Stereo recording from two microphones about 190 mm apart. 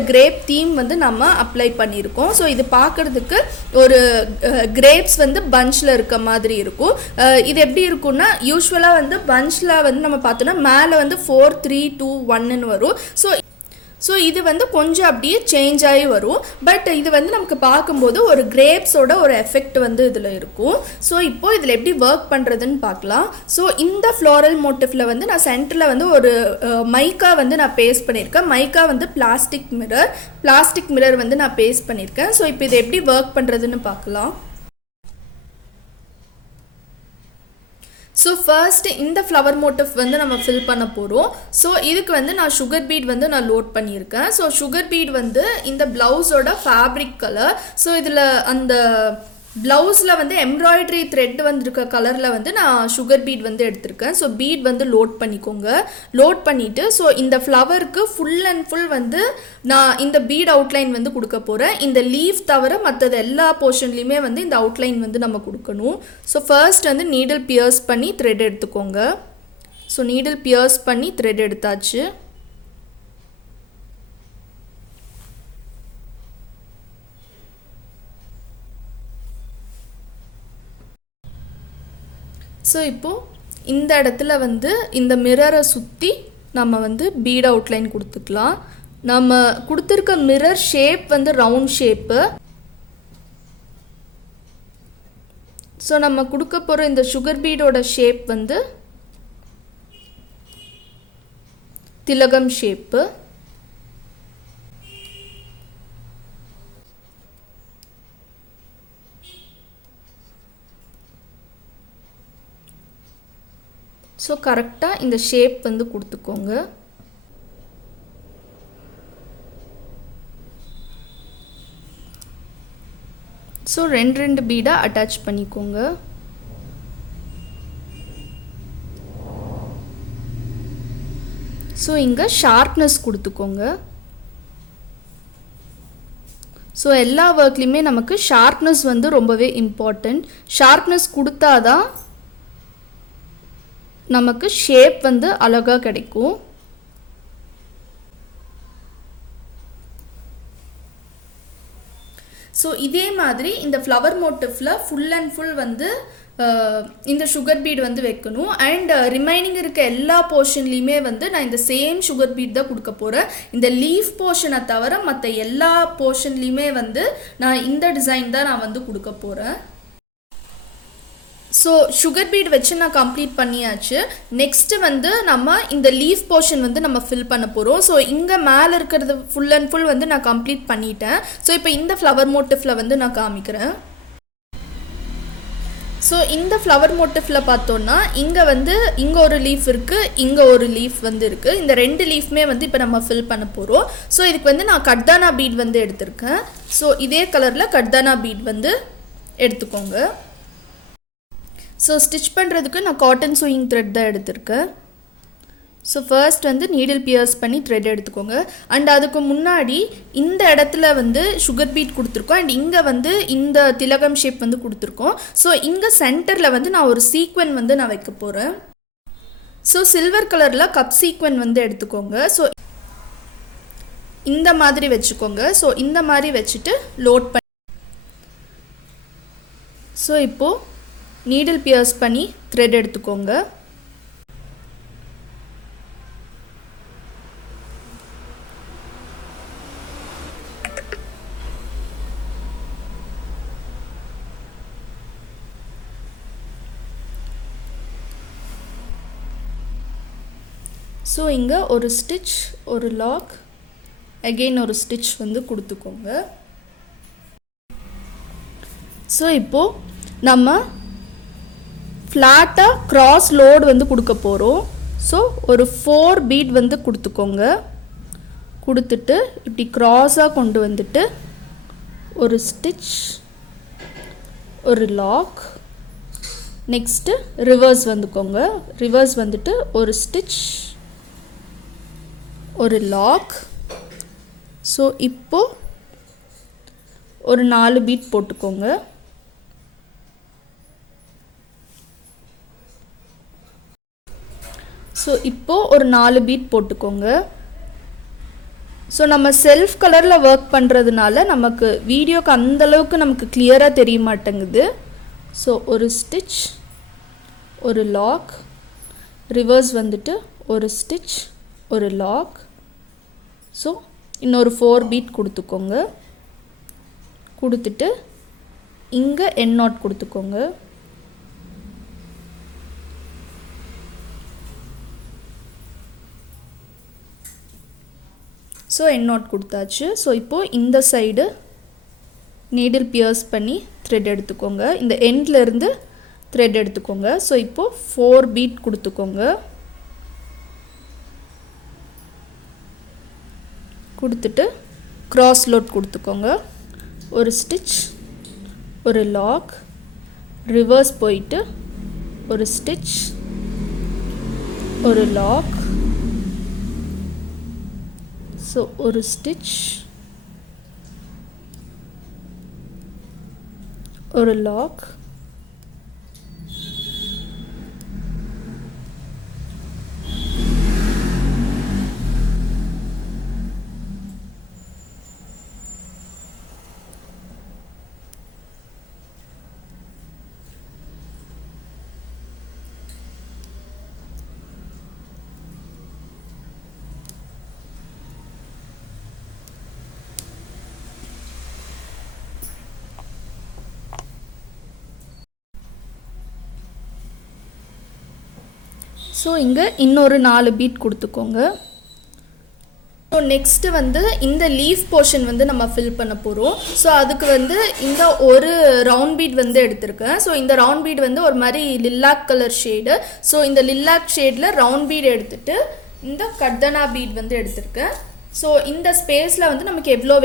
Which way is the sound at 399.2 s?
40° left (ahead or behind).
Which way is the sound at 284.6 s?
30° left (ahead or behind).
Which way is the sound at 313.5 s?
30° left (ahead or behind).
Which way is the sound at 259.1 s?
35° left (ahead or behind).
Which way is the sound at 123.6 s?
50° left (ahead or behind).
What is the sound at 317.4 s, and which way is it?
A woman's voice, 30° left (ahead or behind).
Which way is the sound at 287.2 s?
35° left (ahead or behind).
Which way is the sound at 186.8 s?
45° left (ahead or behind).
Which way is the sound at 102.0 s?
50° left (ahead or behind).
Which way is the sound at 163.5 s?
55° left (ahead or behind).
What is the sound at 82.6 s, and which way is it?
A woman's voice, 50° left (ahead or behind).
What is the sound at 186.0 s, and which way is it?
A woman's voice, 45° left (ahead or behind).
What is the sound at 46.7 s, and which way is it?
A woman's voice, 50° left (ahead or behind).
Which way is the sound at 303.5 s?
35° left (ahead or behind).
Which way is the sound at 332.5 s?
40° left (ahead or behind).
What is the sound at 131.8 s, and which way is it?
A woman's voice, 45° left (ahead or behind).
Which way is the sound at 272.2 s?
30° left (ahead or behind).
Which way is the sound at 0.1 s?
45° left (ahead or behind).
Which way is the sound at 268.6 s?
40° left (ahead or behind).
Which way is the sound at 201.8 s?
45° left (ahead or behind).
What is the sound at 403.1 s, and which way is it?
A woman's voice, 40° left (ahead or behind).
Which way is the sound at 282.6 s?
35° left (ahead or behind).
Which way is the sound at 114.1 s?
50° left (ahead or behind).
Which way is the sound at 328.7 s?
40° left (ahead or behind).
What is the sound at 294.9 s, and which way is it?
A woman's voice, 30° left (ahead or behind).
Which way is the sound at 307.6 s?
30° left (ahead or behind).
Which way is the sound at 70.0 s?
50° left (ahead or behind).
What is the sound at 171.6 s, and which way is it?
A woman's voice, 45° left (ahead or behind).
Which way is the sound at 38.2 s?
50° left (ahead or behind).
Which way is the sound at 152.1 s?
50° left (ahead or behind).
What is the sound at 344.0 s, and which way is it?
A woman's voice, 40° left (ahead or behind).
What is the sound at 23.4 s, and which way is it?
A woman's voice, 45° left (ahead or behind).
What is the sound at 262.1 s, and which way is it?
A woman's voice, 45° left (ahead or behind).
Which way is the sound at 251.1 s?
35° left (ahead or behind).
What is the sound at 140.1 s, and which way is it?
A woman's voice, 50° left (ahead or behind).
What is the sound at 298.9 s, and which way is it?
A woman's voice, 35° left (ahead or behind).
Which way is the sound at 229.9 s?
40° left (ahead or behind).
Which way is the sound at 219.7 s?
45° left (ahead or behind).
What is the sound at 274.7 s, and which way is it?
A woman's voice, 30° left (ahead or behind).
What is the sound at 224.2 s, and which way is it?
A woman's voice, 45° left (ahead or behind).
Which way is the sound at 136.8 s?
50° left (ahead or behind).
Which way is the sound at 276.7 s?
35° left (ahead or behind).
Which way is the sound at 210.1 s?
45° left (ahead or behind).